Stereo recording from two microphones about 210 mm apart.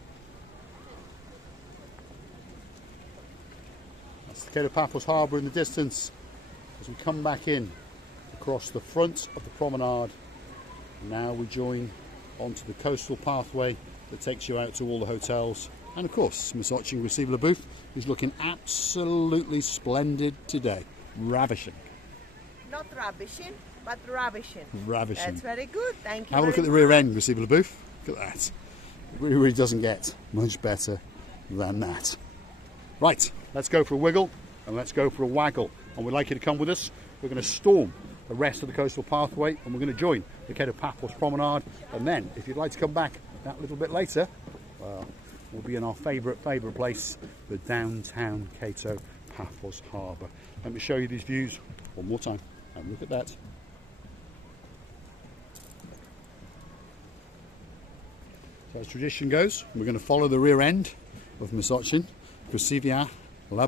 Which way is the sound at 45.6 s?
10° right (ahead or behind).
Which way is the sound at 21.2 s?
40° left (ahead or behind).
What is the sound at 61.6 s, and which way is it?
Speech, 25° left (ahead or behind).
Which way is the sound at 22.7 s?
5° right (ahead or behind).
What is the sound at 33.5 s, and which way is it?
Speech, 5° right (ahead or behind).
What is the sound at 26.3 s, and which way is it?
Speech, 40° left (ahead or behind).